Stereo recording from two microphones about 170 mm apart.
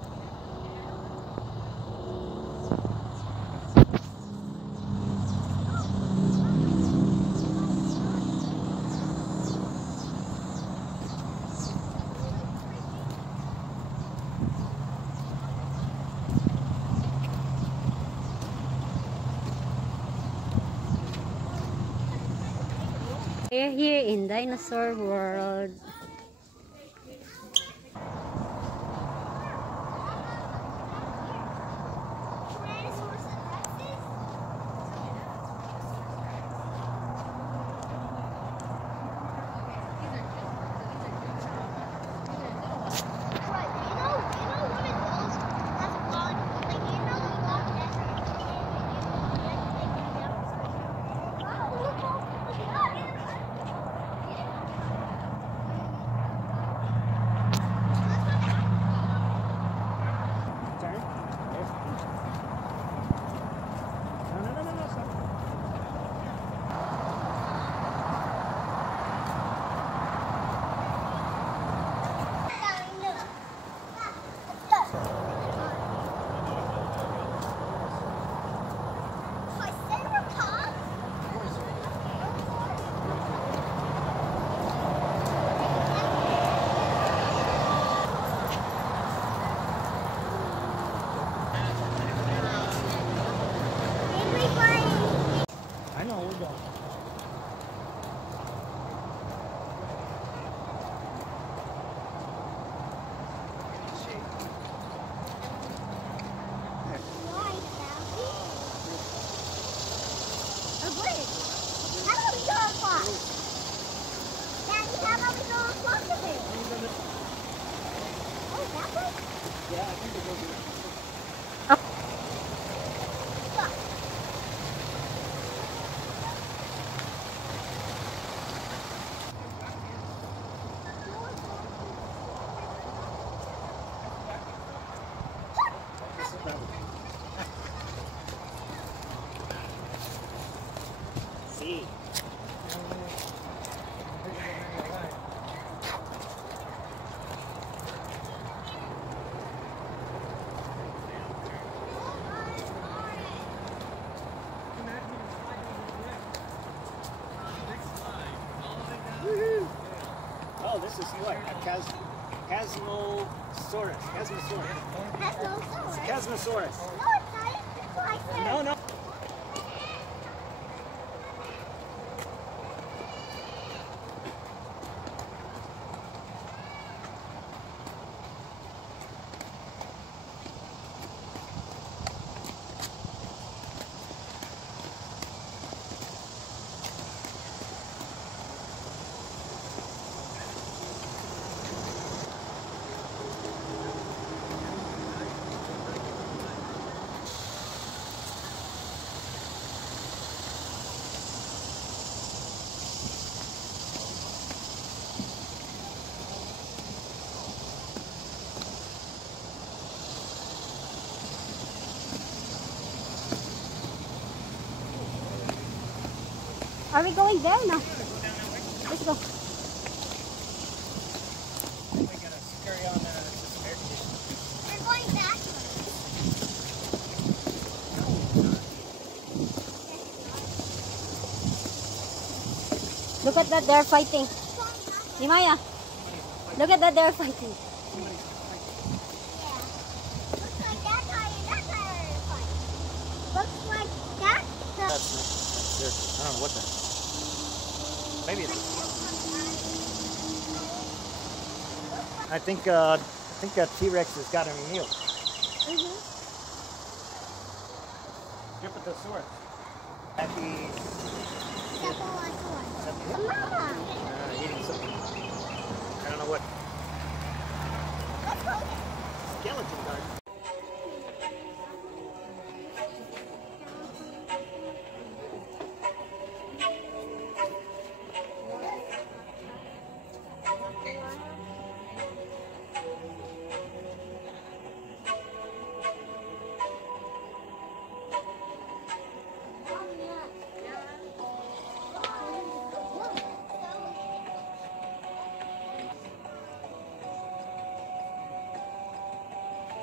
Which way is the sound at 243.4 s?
Centre (ahead or behind).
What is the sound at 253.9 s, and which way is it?
Speech, 5° left (ahead or behind).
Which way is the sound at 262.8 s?
Centre (ahead or behind).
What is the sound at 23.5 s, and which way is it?
Speech, 10° left (ahead or behind).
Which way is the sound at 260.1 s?
Centre (ahead or behind).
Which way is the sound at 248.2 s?
Centre (ahead or behind).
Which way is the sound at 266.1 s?
5° left (ahead or behind).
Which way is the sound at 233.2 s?
25° right (ahead or behind).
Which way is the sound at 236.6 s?
25° right (ahead or behind).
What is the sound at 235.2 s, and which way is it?
Speech, 30° right (ahead or behind).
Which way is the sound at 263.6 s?
Centre (ahead or behind).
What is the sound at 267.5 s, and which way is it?
Vehicle, centre (ahead or behind).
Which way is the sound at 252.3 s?
5° left (ahead or behind).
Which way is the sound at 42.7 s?
Centre (ahead or behind).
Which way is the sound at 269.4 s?
Centre (ahead or behind).